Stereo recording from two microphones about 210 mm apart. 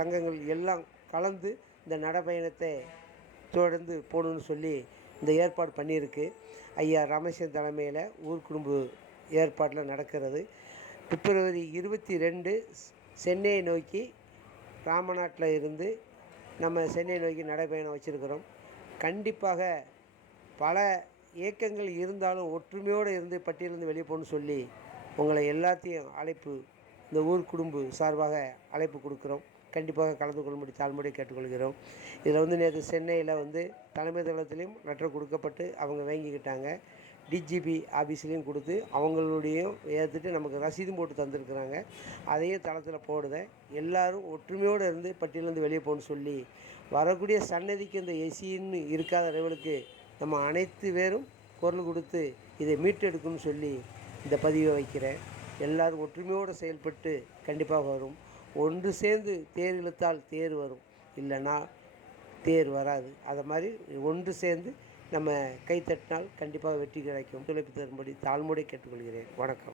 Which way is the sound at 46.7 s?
30° right (ahead or behind).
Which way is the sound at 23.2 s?
35° right (ahead or behind).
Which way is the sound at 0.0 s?
35° right (ahead or behind).